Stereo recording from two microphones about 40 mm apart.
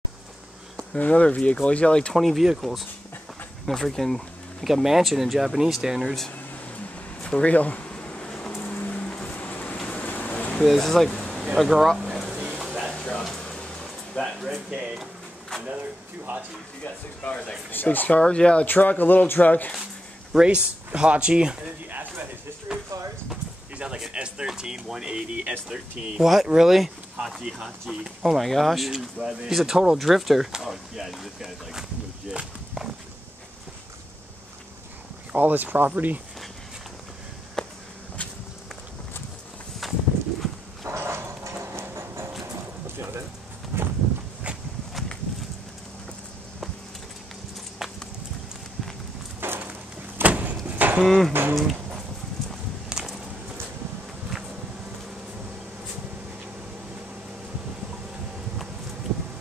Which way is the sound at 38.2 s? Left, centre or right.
Left.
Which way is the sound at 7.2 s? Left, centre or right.
Left.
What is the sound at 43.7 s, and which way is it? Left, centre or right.
Clip-clop, right.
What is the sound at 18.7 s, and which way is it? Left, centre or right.
Speech, left.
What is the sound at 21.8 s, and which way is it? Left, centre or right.
Speech, right.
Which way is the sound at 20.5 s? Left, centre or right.
Right.